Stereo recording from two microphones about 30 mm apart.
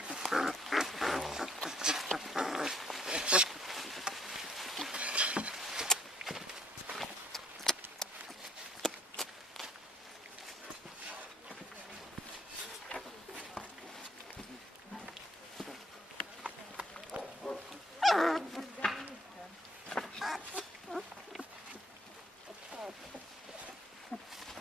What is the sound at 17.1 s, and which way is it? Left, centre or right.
Dog, right.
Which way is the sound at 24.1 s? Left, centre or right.
Centre.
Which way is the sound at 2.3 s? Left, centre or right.
Centre.